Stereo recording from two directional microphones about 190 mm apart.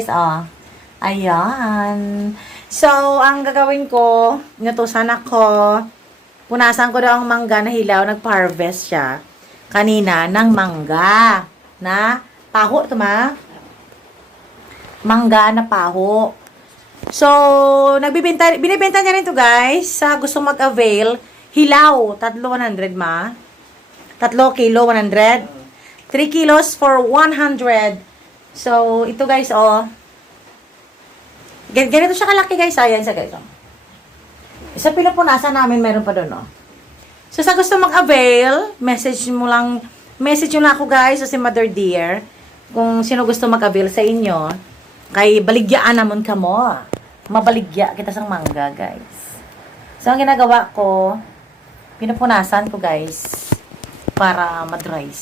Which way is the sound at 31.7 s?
5° left (ahead or behind).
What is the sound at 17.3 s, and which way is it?
A woman's voice, 15° left (ahead or behind).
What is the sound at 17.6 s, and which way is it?
A woman's voice, 5° left (ahead or behind).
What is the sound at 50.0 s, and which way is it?
Speech, 5° right (ahead or behind).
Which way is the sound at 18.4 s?
Centre (ahead or behind).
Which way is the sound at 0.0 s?
Centre (ahead or behind).